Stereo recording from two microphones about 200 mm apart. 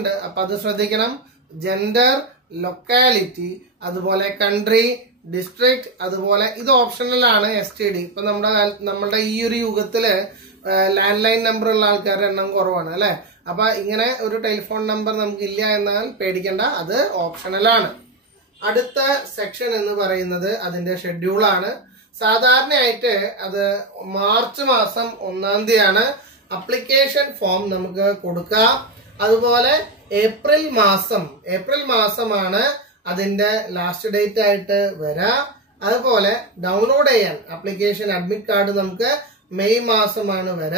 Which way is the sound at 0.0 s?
55° right (ahead or behind).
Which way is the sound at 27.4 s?
55° right (ahead or behind).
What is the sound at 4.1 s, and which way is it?
Speech, 55° right (ahead or behind).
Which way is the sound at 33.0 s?
55° right (ahead or behind).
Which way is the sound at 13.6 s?
55° right (ahead or behind).